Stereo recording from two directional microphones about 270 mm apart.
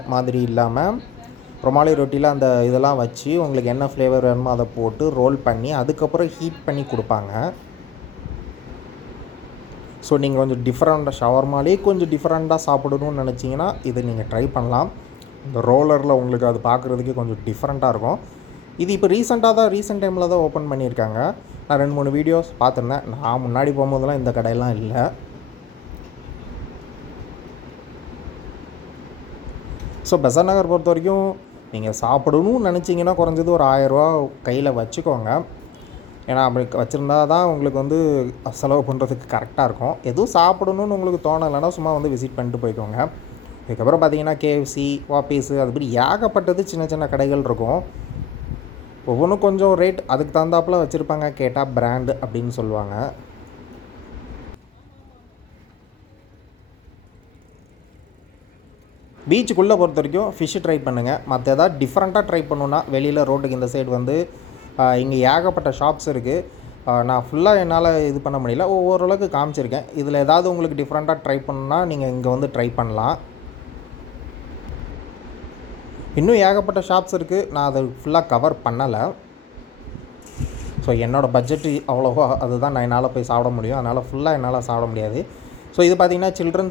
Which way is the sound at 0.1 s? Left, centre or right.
Left.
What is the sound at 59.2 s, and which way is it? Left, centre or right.
Speech, left.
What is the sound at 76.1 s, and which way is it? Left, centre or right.
Speech, left.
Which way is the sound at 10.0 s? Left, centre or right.
Left.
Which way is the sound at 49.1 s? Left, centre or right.
Left.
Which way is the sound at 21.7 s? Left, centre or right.
Centre.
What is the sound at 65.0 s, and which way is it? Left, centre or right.
Speech, left.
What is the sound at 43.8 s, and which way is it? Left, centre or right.
Speech, left.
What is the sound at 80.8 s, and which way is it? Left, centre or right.
Speech, left.